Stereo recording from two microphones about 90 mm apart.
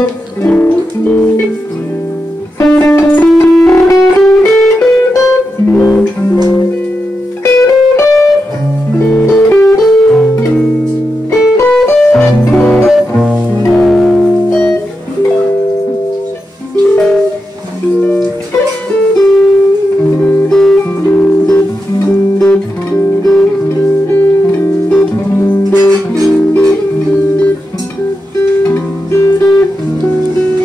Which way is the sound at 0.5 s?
15° left (ahead or behind).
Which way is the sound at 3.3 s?
Centre (ahead or behind).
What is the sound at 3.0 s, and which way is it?
Music, 20° left (ahead or behind).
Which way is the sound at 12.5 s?
5° left (ahead or behind).